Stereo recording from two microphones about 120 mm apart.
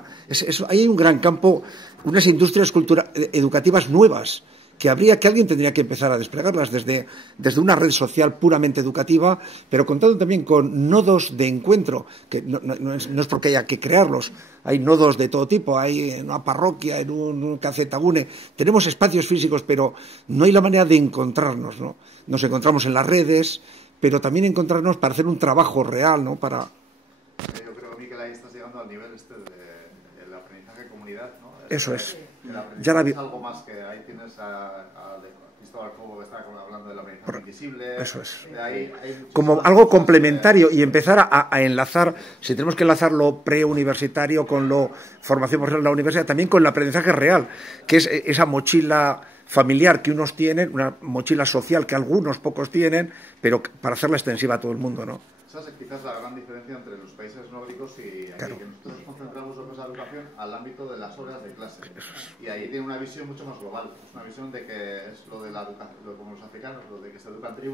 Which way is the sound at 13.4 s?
40° right (ahead or behind).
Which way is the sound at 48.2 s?
15° right (ahead or behind).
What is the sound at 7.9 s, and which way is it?
Speech, 70° right (ahead or behind).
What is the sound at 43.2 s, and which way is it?
Speech, 20° right (ahead or behind).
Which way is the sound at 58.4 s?
25° right (ahead or behind).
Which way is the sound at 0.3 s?
45° right (ahead or behind).